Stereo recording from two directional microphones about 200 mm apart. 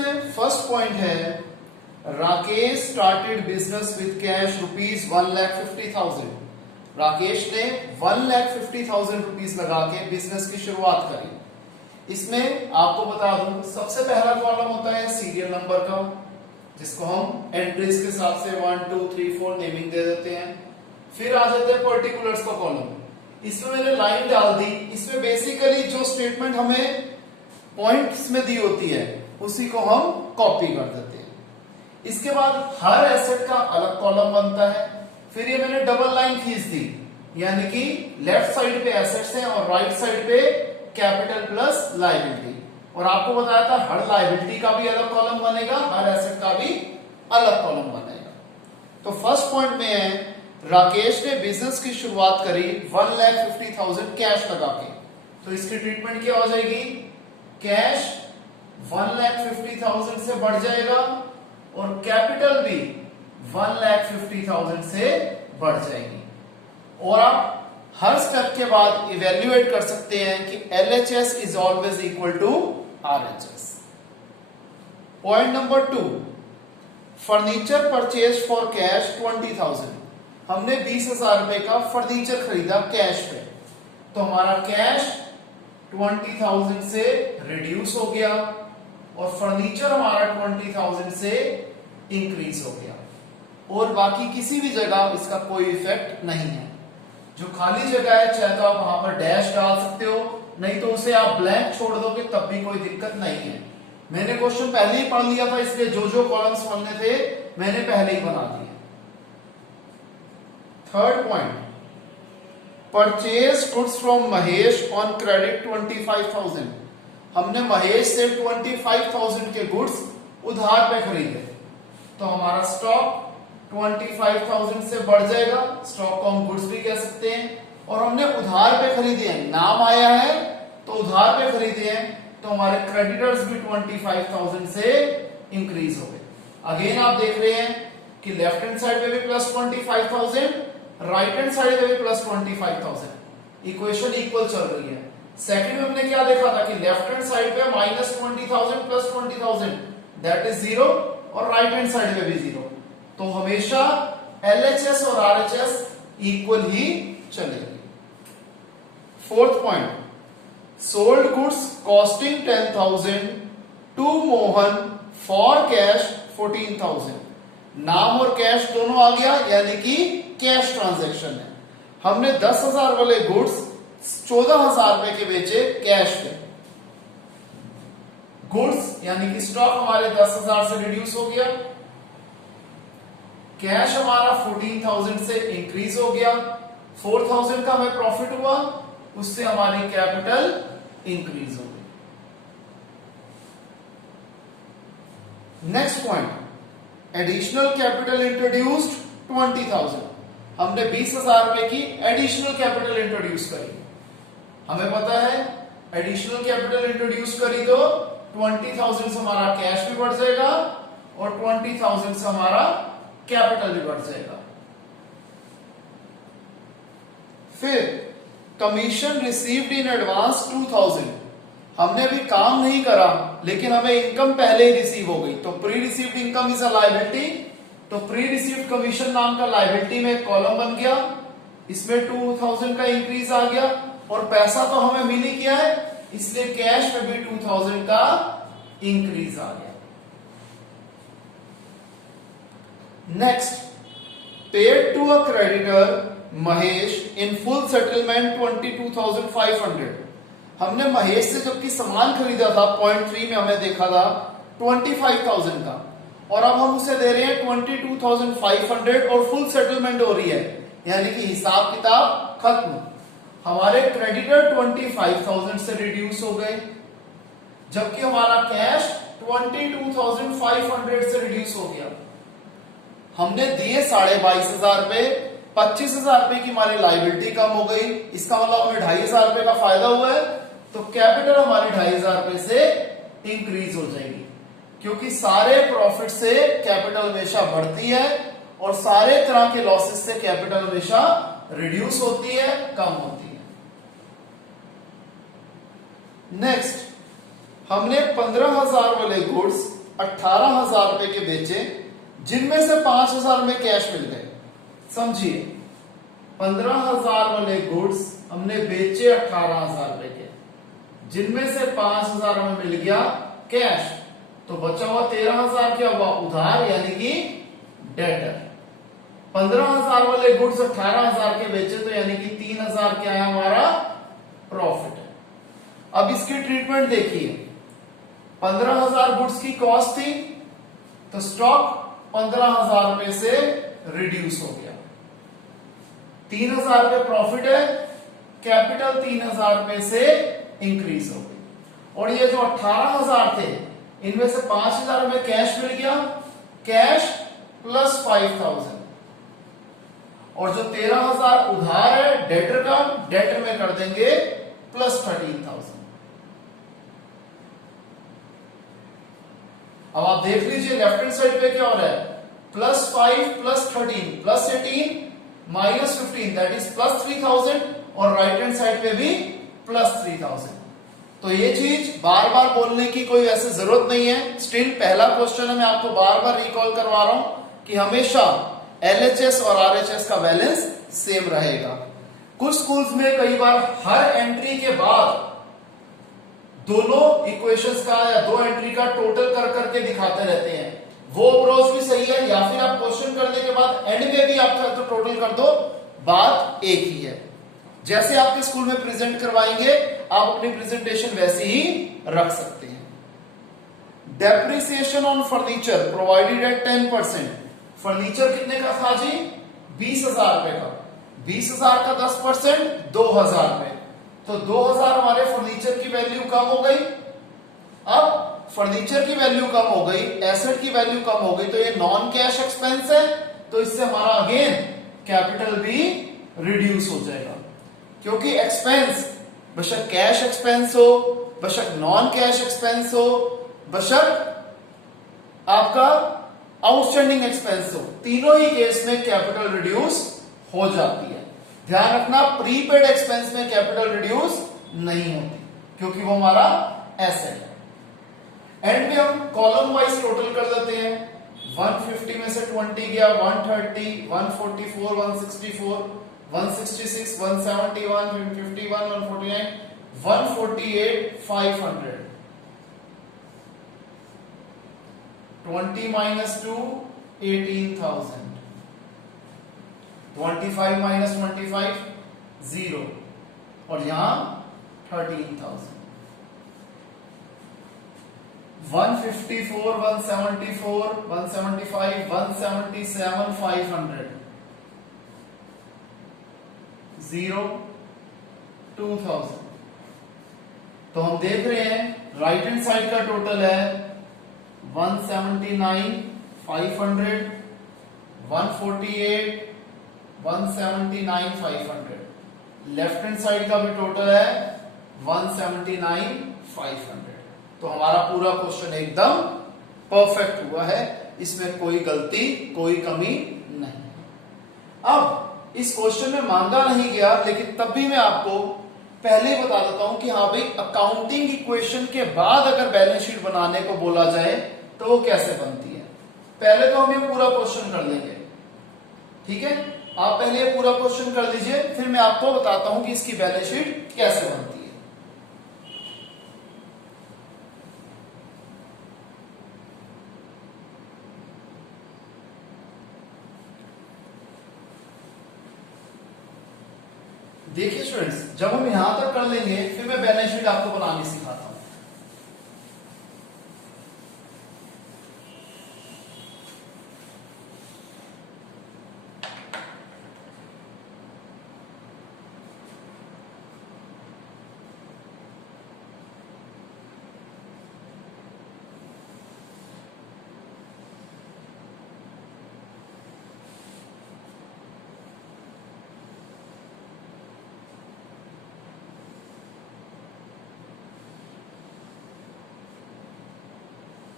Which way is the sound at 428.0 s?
20° right (ahead or behind).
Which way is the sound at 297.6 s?
5° right (ahead or behind).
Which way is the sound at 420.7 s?
20° right (ahead or behind).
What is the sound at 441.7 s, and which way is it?
A man's voice, 15° right (ahead or behind).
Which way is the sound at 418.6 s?
25° right (ahead or behind).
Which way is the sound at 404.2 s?
15° right (ahead or behind).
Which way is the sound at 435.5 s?
10° right (ahead or behind).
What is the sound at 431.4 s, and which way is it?
A man's voice, 10° right (ahead or behind).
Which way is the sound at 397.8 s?
10° right (ahead or behind).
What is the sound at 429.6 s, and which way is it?
Speech, 10° right (ahead or behind).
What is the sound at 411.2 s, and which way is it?
Speech, 20° right (ahead or behind).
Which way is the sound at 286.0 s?
15° right (ahead or behind).